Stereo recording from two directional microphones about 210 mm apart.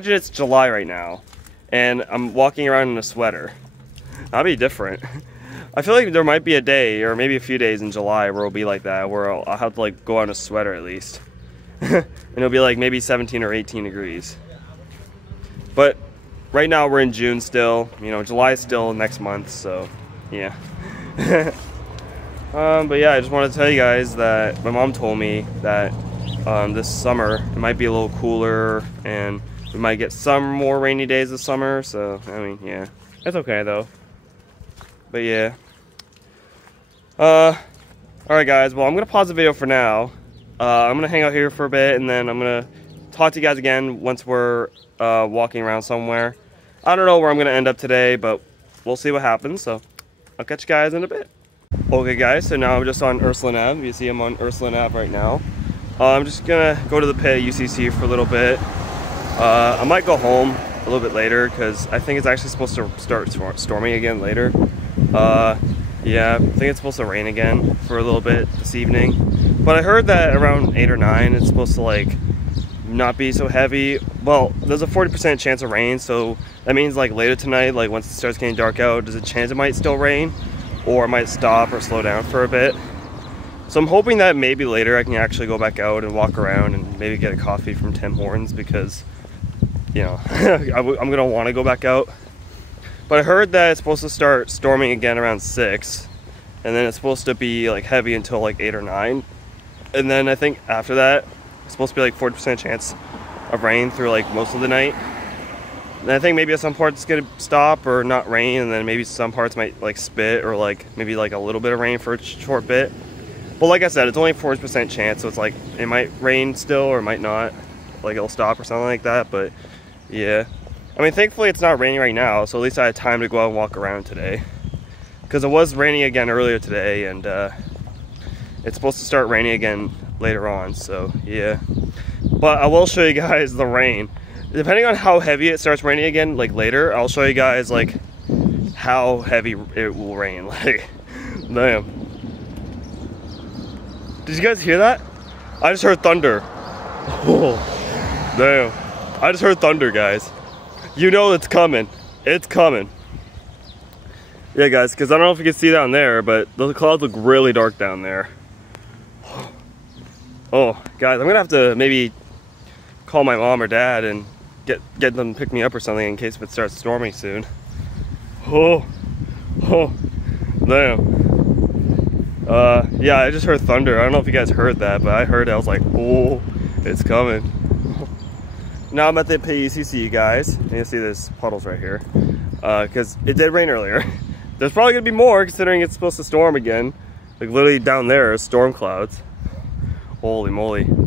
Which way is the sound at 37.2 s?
Centre (ahead or behind).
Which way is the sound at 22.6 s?
5° right (ahead or behind).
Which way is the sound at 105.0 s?
45° right (ahead or behind).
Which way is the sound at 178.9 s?
10° left (ahead or behind).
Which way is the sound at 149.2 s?
Centre (ahead or behind).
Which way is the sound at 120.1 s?
Centre (ahead or behind).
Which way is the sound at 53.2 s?
25° left (ahead or behind).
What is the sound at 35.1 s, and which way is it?
Speech, 5° left (ahead or behind).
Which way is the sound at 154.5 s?
10° right (ahead or behind).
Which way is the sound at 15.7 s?
Centre (ahead or behind).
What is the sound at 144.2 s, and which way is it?
Speech, 5° right (ahead or behind).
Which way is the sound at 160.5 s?
5° left (ahead or behind).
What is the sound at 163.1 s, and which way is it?
Speech, 5° right (ahead or behind).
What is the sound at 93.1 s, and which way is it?
Speech, centre (ahead or behind).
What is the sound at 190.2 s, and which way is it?
Speech, 5° left (ahead or behind).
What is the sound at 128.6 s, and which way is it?
Speech, 5° left (ahead or behind).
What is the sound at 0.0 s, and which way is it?
Speech, 5° left (ahead or behind).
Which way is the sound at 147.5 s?
25° right (ahead or behind).